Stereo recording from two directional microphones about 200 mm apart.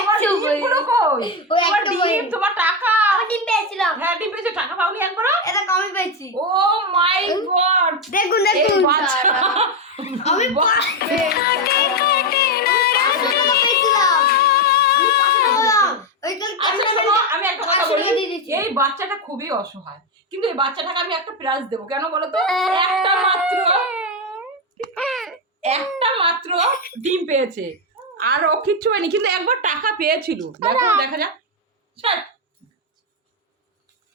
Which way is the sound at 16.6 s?
25° left (ahead or behind).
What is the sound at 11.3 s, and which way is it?
Music, 50° left (ahead or behind).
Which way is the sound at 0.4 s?
15° right (ahead or behind).